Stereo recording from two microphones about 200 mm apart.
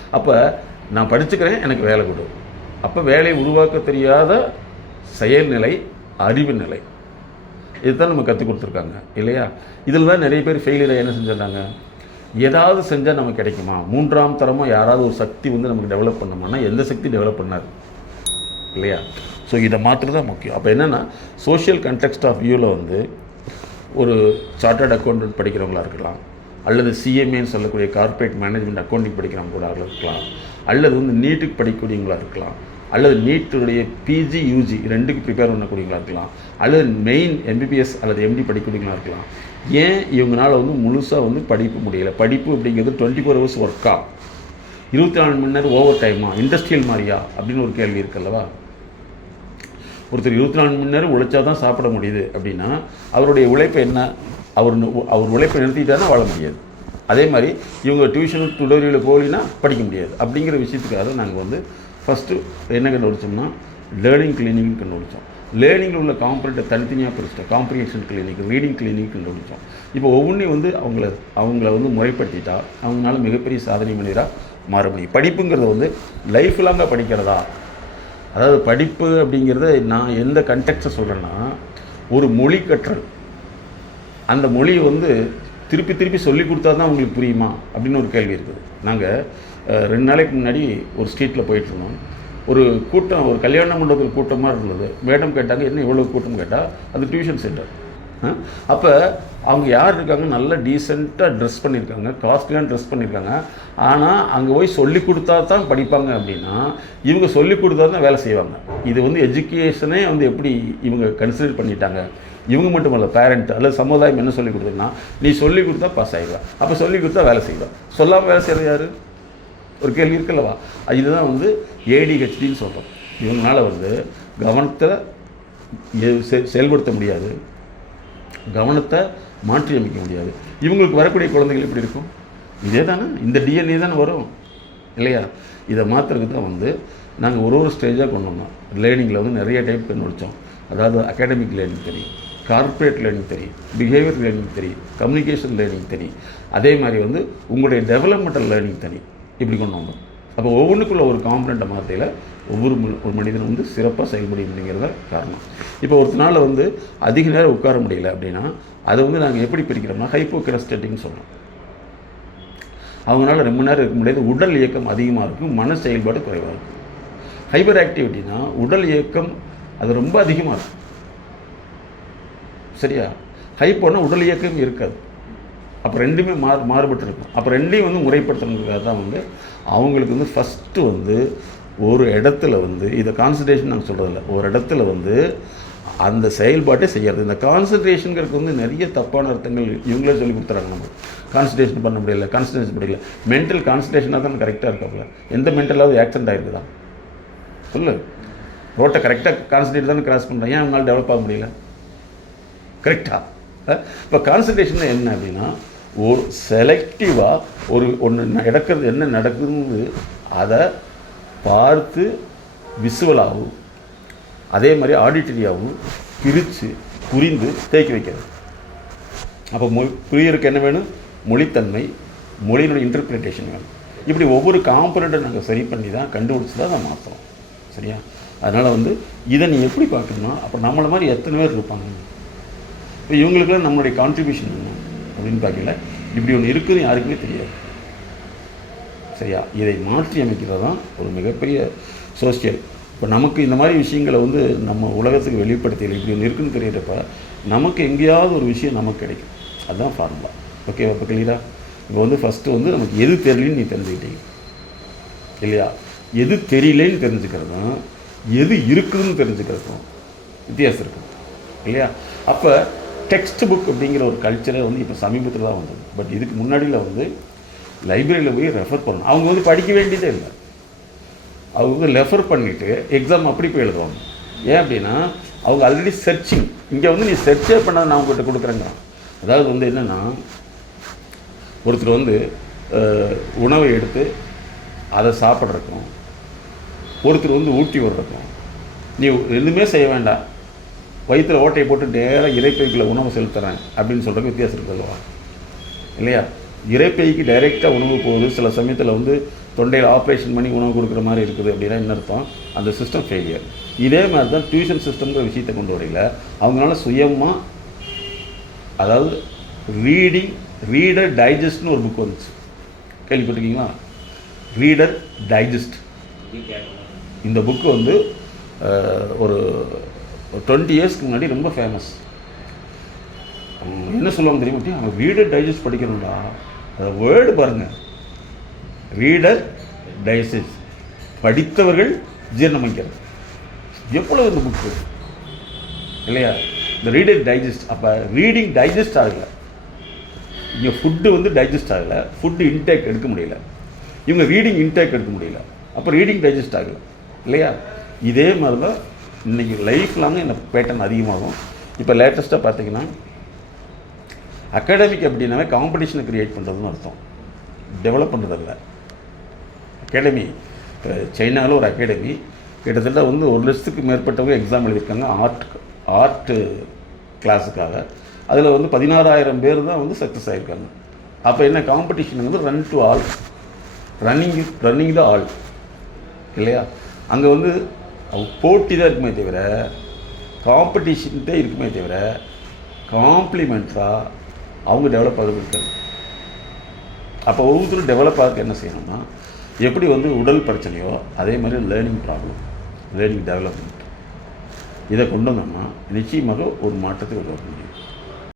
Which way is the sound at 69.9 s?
50° left (ahead or behind).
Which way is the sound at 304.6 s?
50° left (ahead or behind).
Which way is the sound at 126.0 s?
55° left (ahead or behind).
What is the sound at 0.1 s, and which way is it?
Speech, 60° left (ahead or behind).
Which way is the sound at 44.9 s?
55° left (ahead or behind).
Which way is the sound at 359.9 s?
50° left (ahead or behind).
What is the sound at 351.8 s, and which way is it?
A man's voice, 55° left (ahead or behind).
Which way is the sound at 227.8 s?
50° left (ahead or behind).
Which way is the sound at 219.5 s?
50° left (ahead or behind).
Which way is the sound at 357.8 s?
50° left (ahead or behind).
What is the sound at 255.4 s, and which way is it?
Speech, 45° left (ahead or behind).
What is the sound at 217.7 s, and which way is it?
A man's voice, 55° left (ahead or behind).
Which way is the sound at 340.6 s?
50° left (ahead or behind).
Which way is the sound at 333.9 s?
50° left (ahead or behind).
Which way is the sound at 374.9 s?
55° left (ahead or behind).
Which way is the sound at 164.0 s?
55° left (ahead or behind).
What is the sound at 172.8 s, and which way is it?
A man's voice, 55° left (ahead or behind).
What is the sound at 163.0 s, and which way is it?
A man's voice, 55° left (ahead or behind).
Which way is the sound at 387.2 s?
55° left (ahead or behind).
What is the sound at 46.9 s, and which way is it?
Speech, 55° left (ahead or behind).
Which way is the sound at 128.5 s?
55° left (ahead or behind).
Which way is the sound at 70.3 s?
55° left (ahead or behind).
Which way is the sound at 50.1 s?
55° left (ahead or behind).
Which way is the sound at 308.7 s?
50° left (ahead or behind).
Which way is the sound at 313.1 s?
50° left (ahead or behind).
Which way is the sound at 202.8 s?
55° left (ahead or behind).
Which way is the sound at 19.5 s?
55° left (ahead or behind).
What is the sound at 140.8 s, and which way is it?
A man's voice, 55° left (ahead or behind).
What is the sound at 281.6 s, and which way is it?
A man's voice, 50° left (ahead or behind).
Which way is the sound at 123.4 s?
55° left (ahead or behind).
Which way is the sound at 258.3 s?
55° left (ahead or behind).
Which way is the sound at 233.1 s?
50° left (ahead or behind).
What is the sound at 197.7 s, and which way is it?
A man's voice, 55° left (ahead or behind).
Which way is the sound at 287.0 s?
50° left (ahead or behind).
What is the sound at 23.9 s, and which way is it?
Speech, 55° left (ahead or behind).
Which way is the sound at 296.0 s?
50° left (ahead or behind).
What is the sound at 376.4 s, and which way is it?
Speech, 55° left (ahead or behind).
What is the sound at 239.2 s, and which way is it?
Speech, 45° left (ahead or behind).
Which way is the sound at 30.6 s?
55° left (ahead or behind).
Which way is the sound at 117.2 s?
65° left (ahead or behind).